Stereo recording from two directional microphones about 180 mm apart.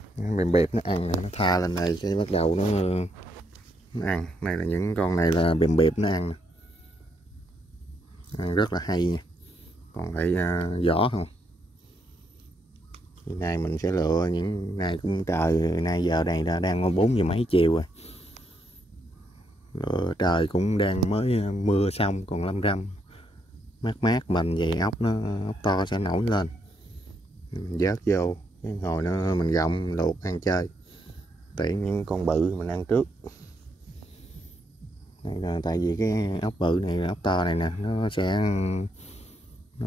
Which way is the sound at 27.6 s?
20° left (ahead or behind).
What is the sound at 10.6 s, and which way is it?
Speech, 30° left (ahead or behind).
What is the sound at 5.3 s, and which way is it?
Speech, 30° left (ahead or behind).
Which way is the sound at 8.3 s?
30° left (ahead or behind).